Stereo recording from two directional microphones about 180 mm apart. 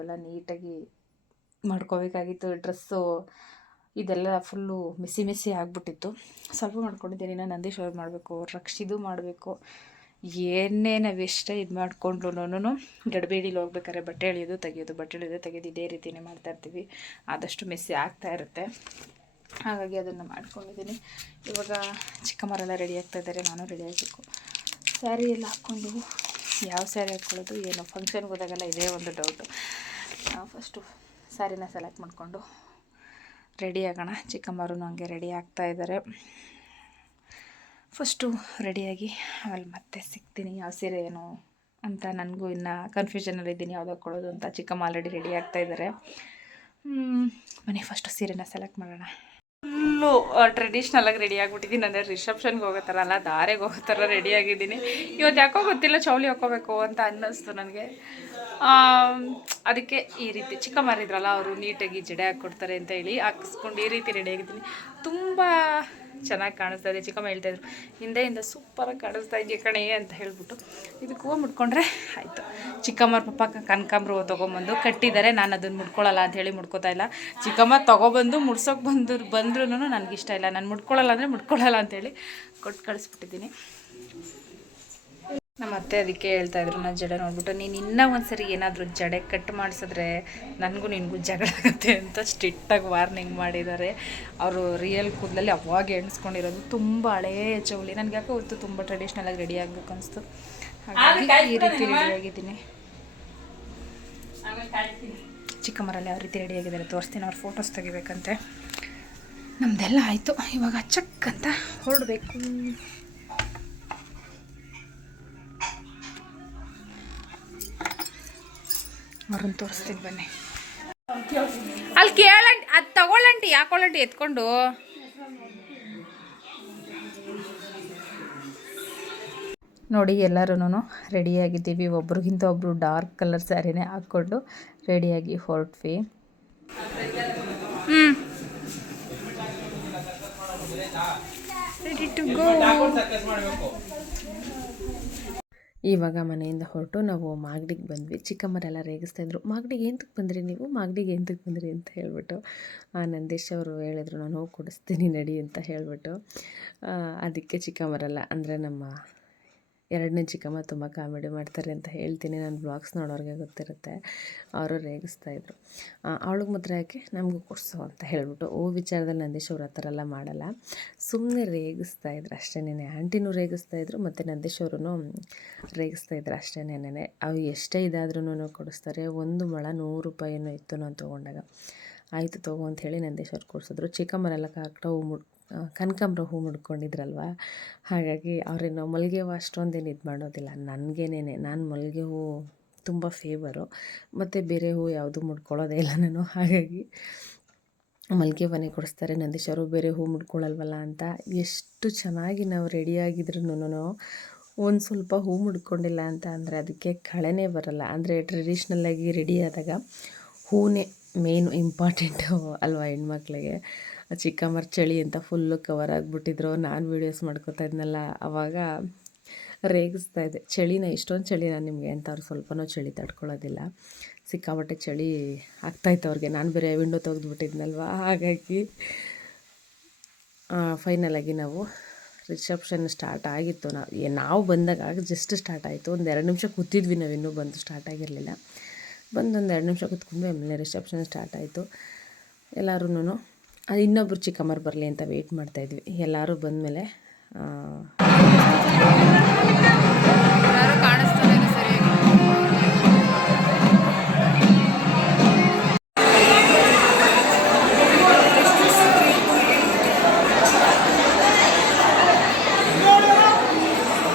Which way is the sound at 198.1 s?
25° left (ahead or behind).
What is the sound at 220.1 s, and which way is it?
Speech, 20° left (ahead or behind).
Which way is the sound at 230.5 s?
20° left (ahead or behind).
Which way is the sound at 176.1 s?
20° left (ahead or behind).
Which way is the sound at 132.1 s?
15° left (ahead or behind).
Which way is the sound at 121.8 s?
5° right (ahead or behind).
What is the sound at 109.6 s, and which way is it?
A woman's voice, centre (ahead or behind).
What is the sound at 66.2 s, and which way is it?
A woman's voice, 5° right (ahead or behind).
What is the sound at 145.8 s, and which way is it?
A woman's voice, 20° left (ahead or behind).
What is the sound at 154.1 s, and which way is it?
Speech, 20° left (ahead or behind).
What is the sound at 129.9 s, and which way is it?
A woman's voice, 15° left (ahead or behind).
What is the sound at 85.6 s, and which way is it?
A woman's voice, centre (ahead or behind).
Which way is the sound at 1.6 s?
30° left (ahead or behind).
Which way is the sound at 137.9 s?
Centre (ahead or behind).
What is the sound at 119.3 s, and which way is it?
Speech, centre (ahead or behind).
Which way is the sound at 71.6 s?
Centre (ahead or behind).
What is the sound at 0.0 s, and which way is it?
Speech, 25° left (ahead or behind).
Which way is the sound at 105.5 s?
Centre (ahead or behind).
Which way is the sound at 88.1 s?
Centre (ahead or behind).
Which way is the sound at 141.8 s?
Centre (ahead or behind).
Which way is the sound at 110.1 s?
5° right (ahead or behind).